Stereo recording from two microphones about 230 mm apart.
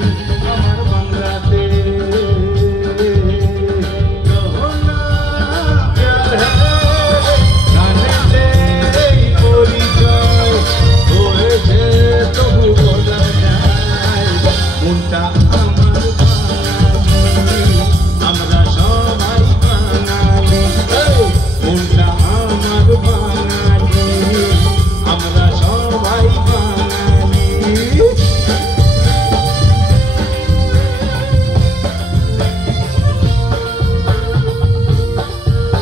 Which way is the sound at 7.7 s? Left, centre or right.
Right.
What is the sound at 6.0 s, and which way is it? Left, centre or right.
Music, right.